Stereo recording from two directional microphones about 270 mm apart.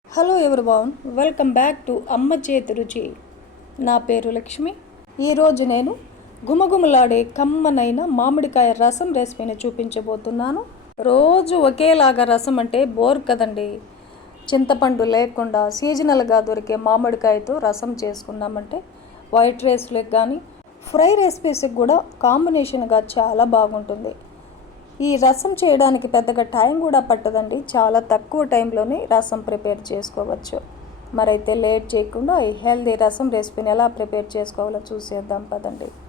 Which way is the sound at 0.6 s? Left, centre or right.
Left.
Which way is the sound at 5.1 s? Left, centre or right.
Centre.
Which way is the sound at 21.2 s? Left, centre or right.
Left.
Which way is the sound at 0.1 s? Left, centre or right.
Centre.